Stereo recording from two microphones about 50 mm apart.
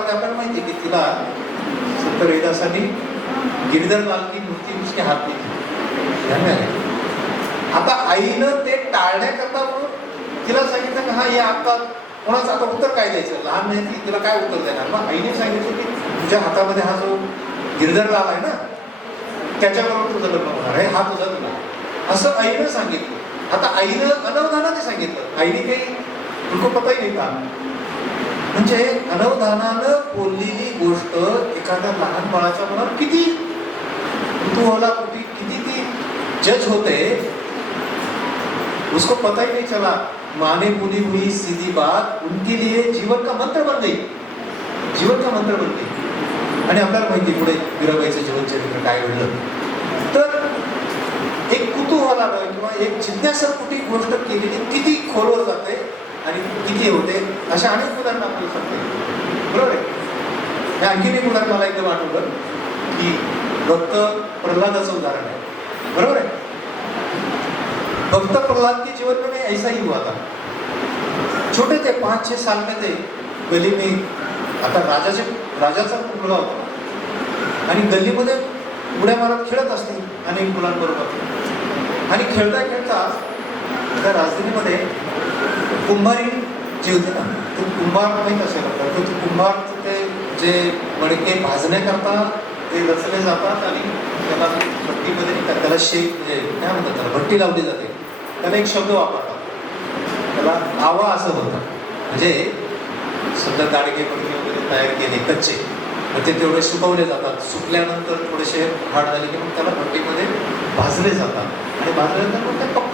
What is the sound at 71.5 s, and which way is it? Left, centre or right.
Speech, right.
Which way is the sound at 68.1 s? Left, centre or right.
Right.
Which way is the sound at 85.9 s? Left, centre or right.
Right.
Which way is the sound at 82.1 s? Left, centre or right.
Right.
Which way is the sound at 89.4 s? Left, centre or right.
Right.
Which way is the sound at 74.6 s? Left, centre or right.
Right.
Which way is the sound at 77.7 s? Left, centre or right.
Right.